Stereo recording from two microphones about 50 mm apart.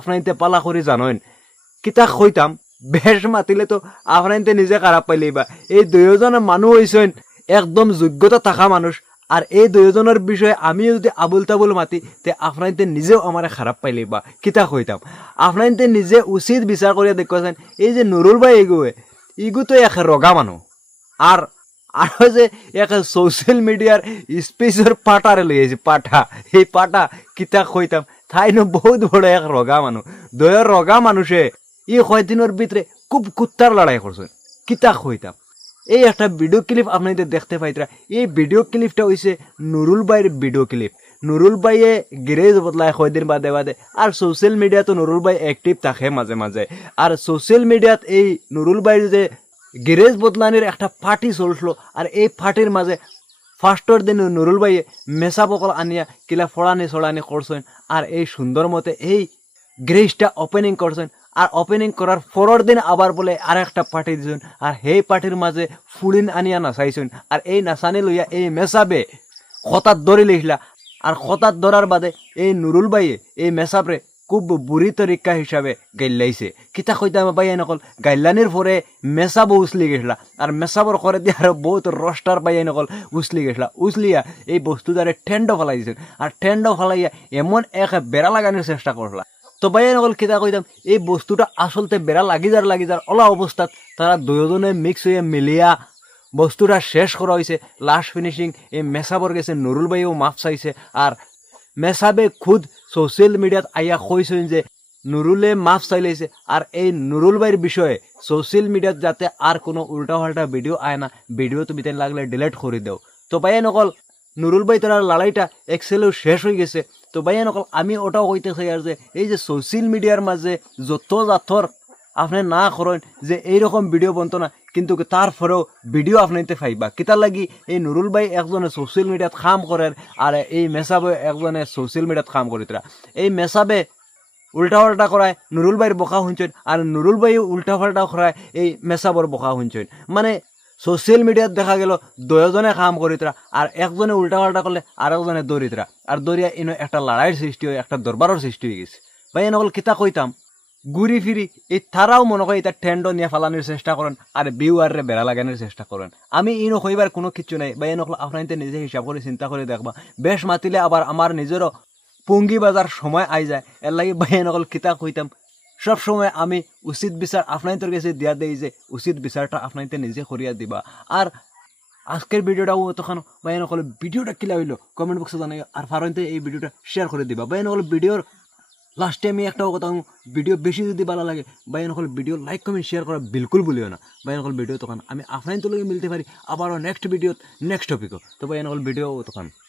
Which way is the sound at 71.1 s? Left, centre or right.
Centre.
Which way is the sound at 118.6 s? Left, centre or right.
Centre.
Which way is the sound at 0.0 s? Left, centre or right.
Centre.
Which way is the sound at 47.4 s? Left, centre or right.
Centre.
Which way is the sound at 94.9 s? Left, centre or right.
Left.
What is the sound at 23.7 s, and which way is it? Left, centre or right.
Speech, centre.